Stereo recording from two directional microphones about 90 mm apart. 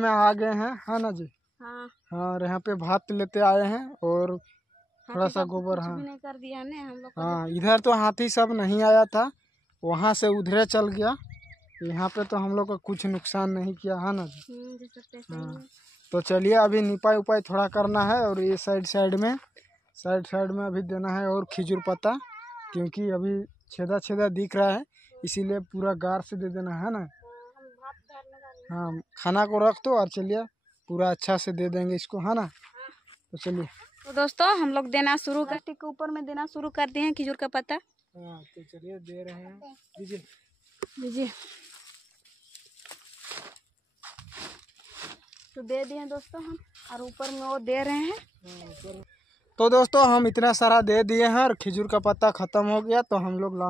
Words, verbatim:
में आ गए हैं, है ना जी? हाँ। और यहाँ पे भात लेते आए हैं और थोड़ा सा गोबर। हाँ नहीं कर दिया ने हम लोग। हाँ इधर तो हाथी सब नहीं आया था, वहाँ से उधरे चल गया। यहाँ पे तो हम लोग का कुछ नुकसान नहीं किया, है ना जी? हाँ तो चलिए अभी निपाई उपाई थोड़ा करना है और ये साइड साइड में साइड साइड में अभी देना है और खिजूर पत्ता, क्योंकि अभी छेदा छेदा दिख रहा है, इसीलिए पूरा गार से दे देना है ना। हाँ खाना को रख दो और चलिए पूरा अच्छा से दे देंगे इसको, है ना? तो चलिए तो दोस्तों हम लोग देना शुरू कर के ऊपर में देना शुरू कर दिए हैं खिजूर का पत्ता। हाँ तो चलिए दे रहे हैं, दीजिए दीजिए। तो दे दिए दोस्तों हम, और ऊपर में वो दे रहे हैं। तो दोस्तों हम इतना सारा दे दिए हैं और खिजूर का पत्ता खत्म हो गया, तो हम लोग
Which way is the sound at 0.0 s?
15° left (ahead or behind).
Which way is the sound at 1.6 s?
5° right (ahead or behind).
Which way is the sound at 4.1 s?
10° left (ahead or behind).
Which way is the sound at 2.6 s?
25° left (ahead or behind).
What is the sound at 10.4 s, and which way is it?
Speech, 60° left (ahead or behind).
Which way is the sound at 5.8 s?
10° right (ahead or behind).